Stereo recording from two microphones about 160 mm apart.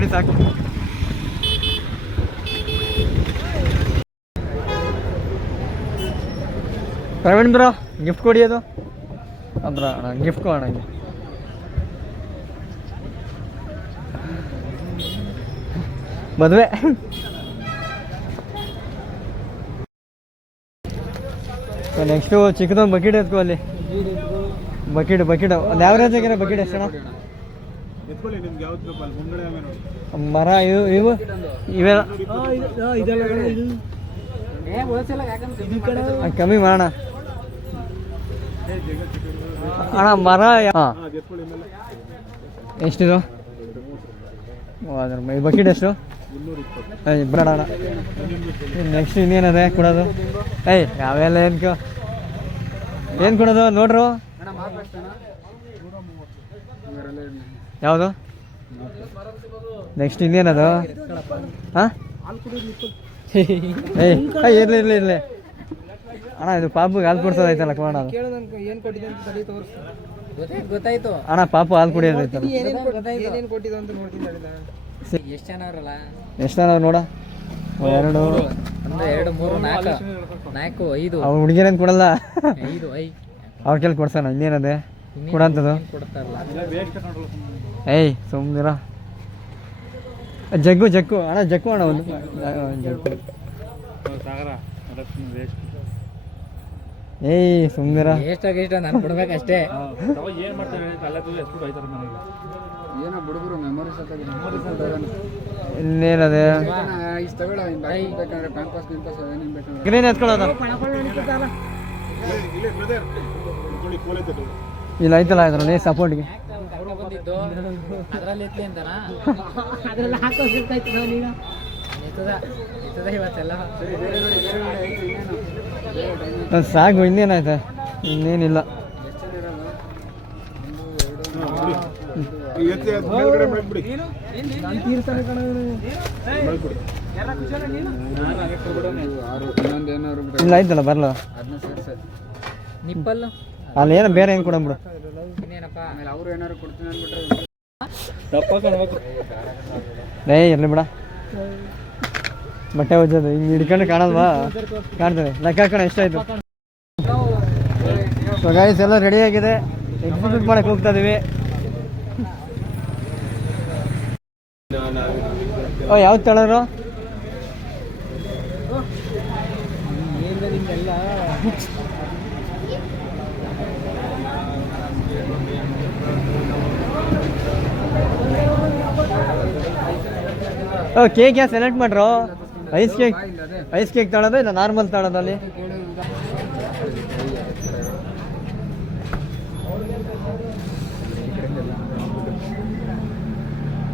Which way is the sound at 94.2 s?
55° right (ahead or behind).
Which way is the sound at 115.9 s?
20° left (ahead or behind).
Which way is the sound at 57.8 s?
5° left (ahead or behind).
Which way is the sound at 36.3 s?
25° left (ahead or behind).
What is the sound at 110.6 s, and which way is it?
Speech, 90° right.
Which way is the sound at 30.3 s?
30° left (ahead or behind).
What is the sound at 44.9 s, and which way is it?
Speech, 20° left (ahead or behind).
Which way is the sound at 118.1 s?
40° right (ahead or behind).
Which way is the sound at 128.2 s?
10° left (ahead or behind).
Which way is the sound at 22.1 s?
10° right (ahead or behind).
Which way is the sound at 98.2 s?
90° left.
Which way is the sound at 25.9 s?
25° left (ahead or behind).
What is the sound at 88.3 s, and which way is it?
Speech, 15° right (ahead or behind).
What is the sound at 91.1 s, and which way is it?
Speech, 30° left (ahead or behind).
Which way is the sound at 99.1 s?
65° left (ahead or behind).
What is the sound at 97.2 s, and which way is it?
Speech, 35° left (ahead or behind).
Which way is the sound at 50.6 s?
10° left (ahead or behind).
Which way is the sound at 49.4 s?
60° left (ahead or behind).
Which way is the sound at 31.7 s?
Centre (ahead or behind).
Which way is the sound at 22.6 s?
10° left (ahead or behind).